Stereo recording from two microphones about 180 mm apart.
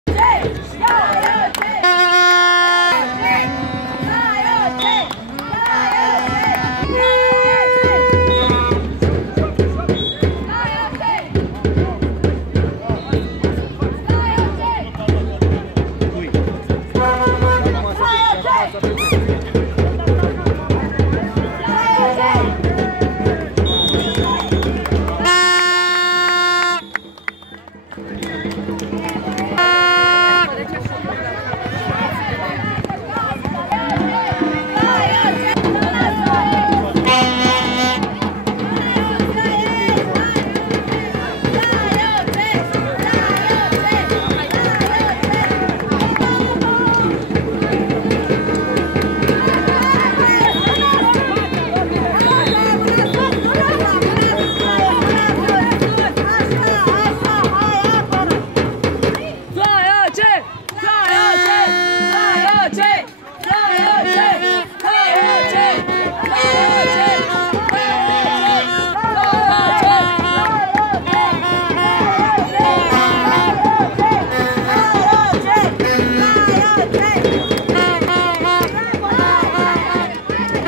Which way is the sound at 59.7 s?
50° left (ahead or behind).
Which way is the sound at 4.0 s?
50° right (ahead or behind).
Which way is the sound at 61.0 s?
55° left (ahead or behind).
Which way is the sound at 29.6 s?
55° left (ahead or behind).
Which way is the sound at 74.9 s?
40° right (ahead or behind).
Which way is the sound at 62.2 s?
50° left (ahead or behind).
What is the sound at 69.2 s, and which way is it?
Music, 30° left (ahead or behind).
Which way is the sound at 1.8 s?
45° left (ahead or behind).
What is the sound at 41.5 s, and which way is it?
Run, 50° right (ahead or behind).